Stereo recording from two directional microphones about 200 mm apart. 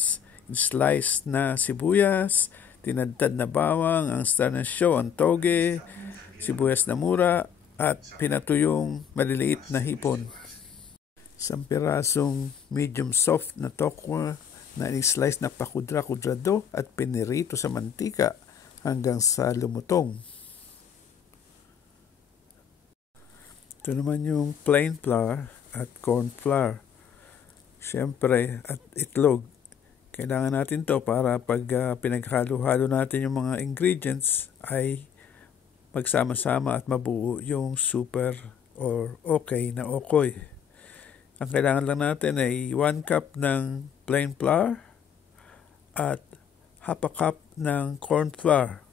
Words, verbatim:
sliced na sibuyas, tinadtad na bawang, ang star ng show, ang toge, sibuyas na mura, at pinatuyong maliliit na hipon. Isang pirasong medium soft na tokwa na i-slice na pakudra-kudrado at pinirito sa mantika hanggang sa lumutong. Ito naman yung plain flour at corn flour. Siyempre, at itlog. Kailangan natin to para pag uh, pinaghalo-halo natin yung mga ingredients ay magsama-sama at mabuo yung super or okay na okoy. Ang kailangan lang natin ay one cup ng plain flour at half a cup ng corn flour.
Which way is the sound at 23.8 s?
5° left (ahead or behind).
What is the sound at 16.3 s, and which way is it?
Speech, 15° left (ahead or behind).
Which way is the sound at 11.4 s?
15° left (ahead or behind).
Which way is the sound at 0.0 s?
5° left (ahead or behind).